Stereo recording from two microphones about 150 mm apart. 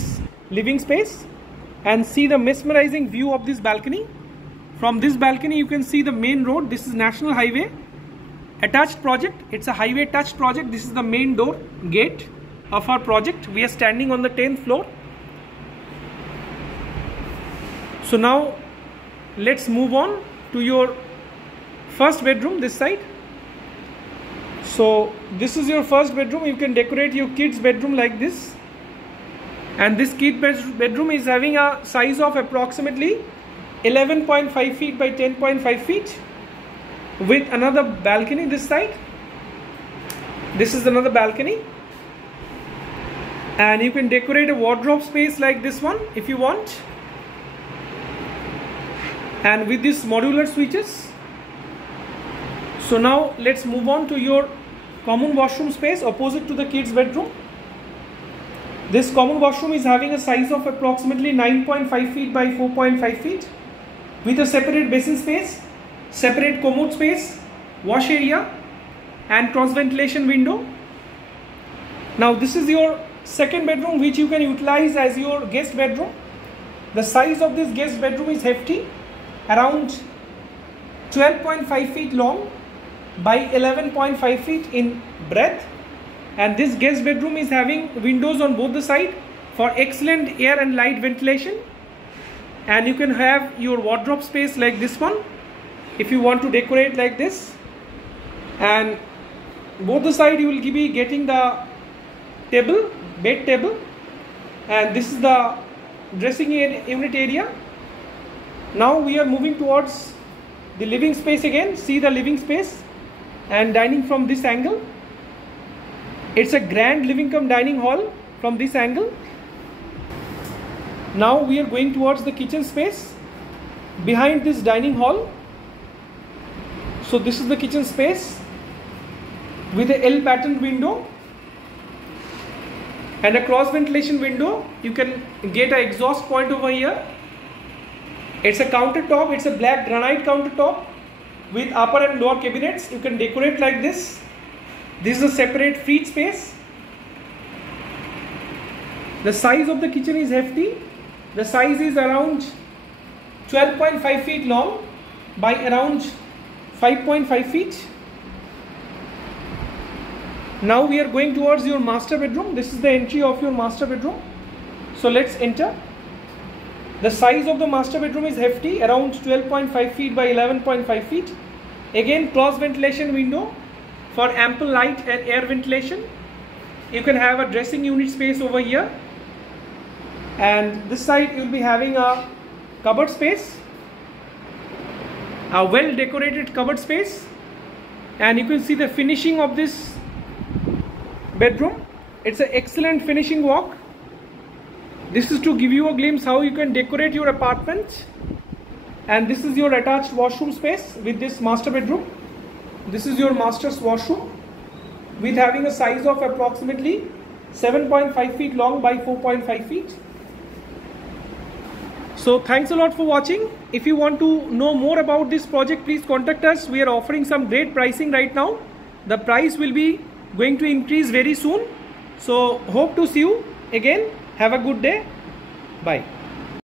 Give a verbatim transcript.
living space and see the mesmerizing view of this balcony. From this balcony you can see the main road. This is National Highway, attached project. It's a highway touched project. This is the main door gate of our project. We are standing on the tenth floor. So now let's move on to your first bedroom, this side. So this is your first bedroom. You can decorate your kids' bedroom like this. And this kid bedroom is having a size of approximately eleven point five feet by ten point five feet with another balcony this side. This is another balcony. And you can decorate a wardrobe space like this one if you want. And with these modular switches. So now let's move on to your common washroom space opposite to the kids' bedroom. This common washroom is having a size of approximately nine point five feet by four point five feet with a separate basin space, separate commode space, wash area and cross ventilation window. Now this is your second bedroom, which you can utilize as your guest bedroom. The size of this guest bedroom is hefty, around twelve point five feet long by eleven point five feet in breadth, and this guest bedroom is having windows on both the side for excellent air and light ventilation. And you can have your wardrobe space like this one if you want to decorate like this. And both the side you will be getting the table, bed table, and this is the dressing unit area. Now we are moving towards the living space again. See the living space and dining from this angle. It's a grand living cum dining hall from this angle. Now we are going towards the kitchen space behind this dining hall. So this is the kitchen space with a L pattern window and a cross ventilation window. You can get an exhaust point over here. It's a countertop. It's a black granite countertop with upper and lower cabinets. You can decorate like this. This is a separate fridge space. The size of the kitchen is hefty. The size is around twelve point five feet long by around five point five feet. Now we are going towards your master bedroom. This is the entry of your master bedroom. So let's enter. The size of the master bedroom is hefty, around twelve point five feet by eleven point five feet. Again, cross ventilation window for ample light and air ventilation. You can have a dressing unit space over here. And this side you will be having a cupboard space, a well decorated cupboard space. And you can see the finishing of this bedroom. It's an excellent finishing work. This is to give you a glimpse how you can decorate your apartment. And this is your attached washroom space with this master bedroom. This is your master's washroom with having a size of approximately seven point five feet long by four point five feet. So thanks a lot for watching. If you want to know more about this project, please contact us. We are offering some great pricing right now. The price will be going to increase very soon. So hope to see you again. Have a good day. Bye.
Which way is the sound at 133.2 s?
5° left (ahead or behind).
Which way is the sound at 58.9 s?
10° left (ahead or behind).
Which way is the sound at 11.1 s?
10° left (ahead or behind).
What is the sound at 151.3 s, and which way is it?
Speech, 10° right (ahead or behind).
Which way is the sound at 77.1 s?
10° left (ahead or behind).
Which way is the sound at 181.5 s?
20° left (ahead or behind).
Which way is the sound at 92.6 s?
10° left (ahead or behind).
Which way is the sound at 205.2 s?
Centre (ahead or behind).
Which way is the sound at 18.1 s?
5° left (ahead or behind).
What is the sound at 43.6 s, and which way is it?
A man's voice, 10° left (ahead or behind).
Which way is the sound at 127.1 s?
5° left (ahead or behind).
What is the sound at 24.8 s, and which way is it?
A man's voice, 15° left (ahead or behind).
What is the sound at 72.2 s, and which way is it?
A woman's voice, 5° left (ahead or behind).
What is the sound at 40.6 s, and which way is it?
A man's voice, 5° left (ahead or behind).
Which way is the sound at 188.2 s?
5° left (ahead or behind).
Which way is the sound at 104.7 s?
5° left (ahead or behind).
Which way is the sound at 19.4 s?
5° left (ahead or behind).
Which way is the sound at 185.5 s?
5° left (ahead or behind).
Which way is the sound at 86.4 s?
Centre (ahead or behind).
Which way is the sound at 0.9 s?
10° left (ahead or behind).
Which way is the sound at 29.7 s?
5° left (ahead or behind).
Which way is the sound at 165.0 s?
5° left (ahead or behind).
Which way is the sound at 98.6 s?
10° left (ahead or behind).